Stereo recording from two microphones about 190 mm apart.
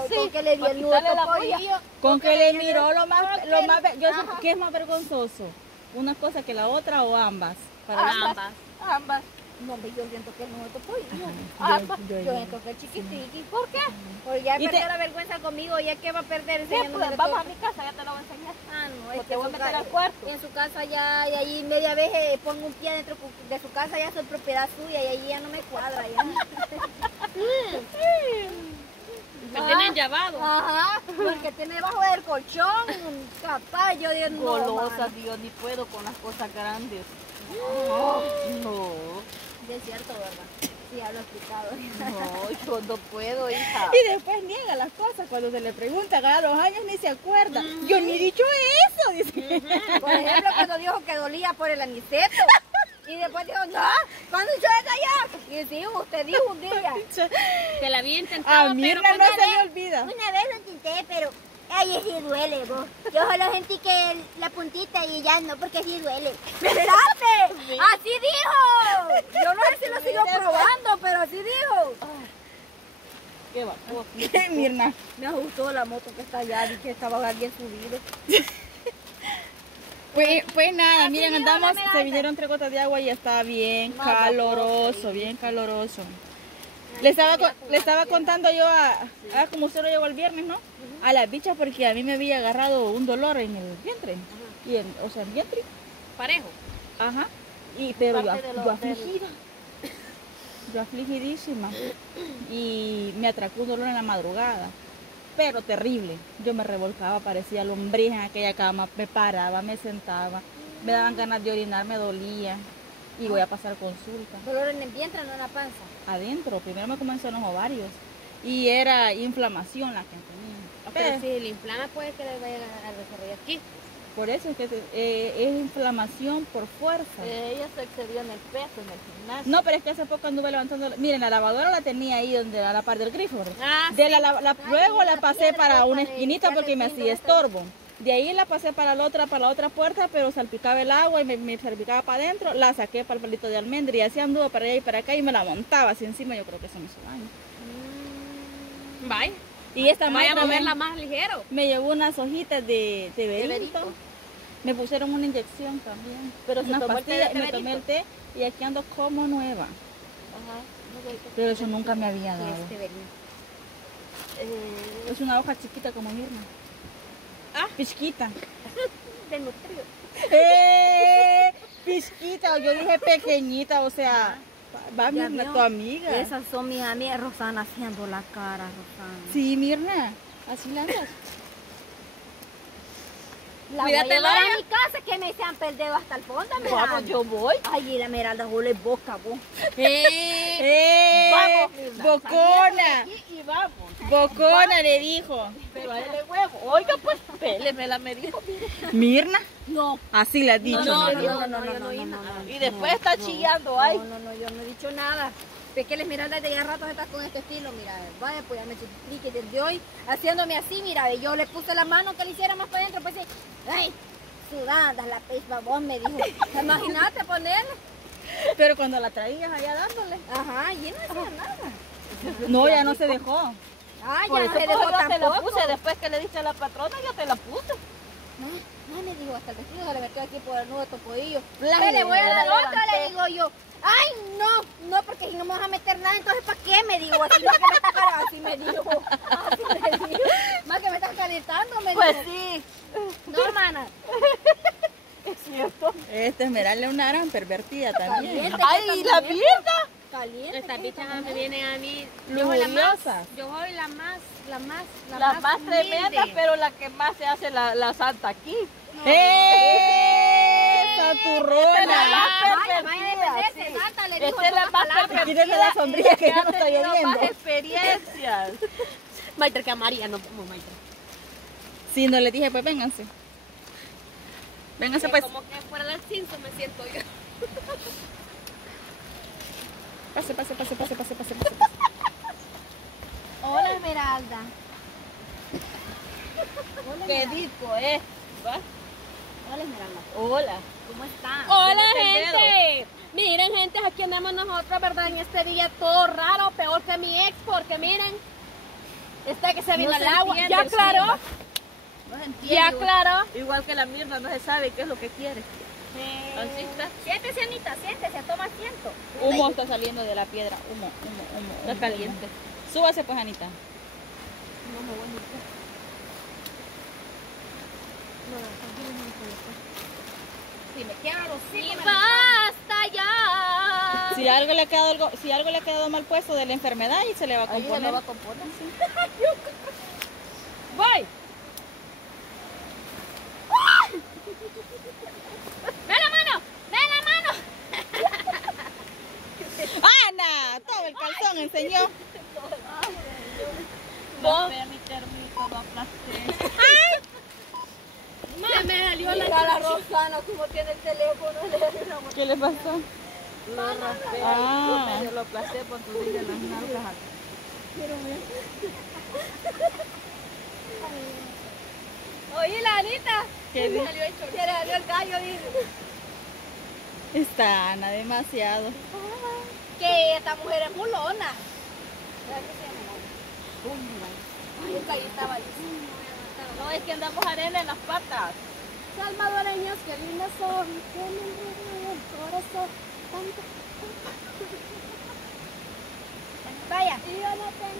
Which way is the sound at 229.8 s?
20° right (ahead or behind).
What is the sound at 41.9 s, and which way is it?
Speech, 15° right (ahead or behind).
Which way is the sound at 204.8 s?
10° right (ahead or behind).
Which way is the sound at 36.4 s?
5° left (ahead or behind).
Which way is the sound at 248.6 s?
Centre (ahead or behind).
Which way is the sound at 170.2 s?
55° right (ahead or behind).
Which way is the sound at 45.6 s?
50° right (ahead or behind).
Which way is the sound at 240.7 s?
20° right (ahead or behind).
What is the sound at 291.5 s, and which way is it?
Speech, 25° right (ahead or behind).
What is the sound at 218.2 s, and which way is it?
Speech, 45° right (ahead or behind).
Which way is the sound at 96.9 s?
55° right (ahead or behind).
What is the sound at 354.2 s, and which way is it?
Speech, 30° left (ahead or behind).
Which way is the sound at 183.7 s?
Centre (ahead or behind).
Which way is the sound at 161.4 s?
45° right (ahead or behind).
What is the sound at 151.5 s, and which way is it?
Speech, 45° right (ahead or behind).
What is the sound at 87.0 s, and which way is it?
Speech, 50° right (ahead or behind).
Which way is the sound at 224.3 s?
15° right (ahead or behind).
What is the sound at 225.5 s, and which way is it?
Speech, 5° left (ahead or behind).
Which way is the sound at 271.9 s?
50° right (ahead or behind).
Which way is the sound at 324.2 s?
35° left (ahead or behind).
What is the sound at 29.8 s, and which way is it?
Speech, centre (ahead or behind).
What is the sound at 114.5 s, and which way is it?
Speech, 15° right (ahead or behind).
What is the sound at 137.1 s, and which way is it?
Speech, 55° right (ahead or behind).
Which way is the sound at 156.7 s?
50° right (ahead or behind).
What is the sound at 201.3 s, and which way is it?
Speech, 15° left (ahead or behind).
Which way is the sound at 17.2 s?
10° left (ahead or behind).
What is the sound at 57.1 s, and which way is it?
Speech, 50° right (ahead or behind).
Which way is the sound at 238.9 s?
50° right (ahead or behind).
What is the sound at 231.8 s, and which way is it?
Speech, 20° right (ahead or behind).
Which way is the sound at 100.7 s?
50° right (ahead or behind).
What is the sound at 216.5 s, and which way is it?
Speech, 20° right (ahead or behind).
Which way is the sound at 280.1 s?
50° right (ahead or behind).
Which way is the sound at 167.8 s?
45° right (ahead or behind).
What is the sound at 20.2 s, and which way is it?
Speech, 20° right (ahead or behind).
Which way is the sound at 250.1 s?
20° right (ahead or behind).